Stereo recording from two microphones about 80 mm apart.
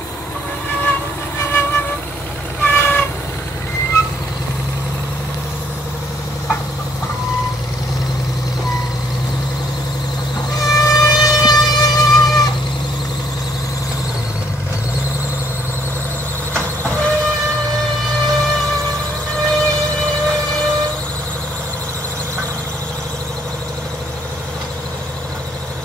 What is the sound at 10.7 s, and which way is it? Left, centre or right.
Vehicle, left.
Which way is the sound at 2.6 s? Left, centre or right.
Left.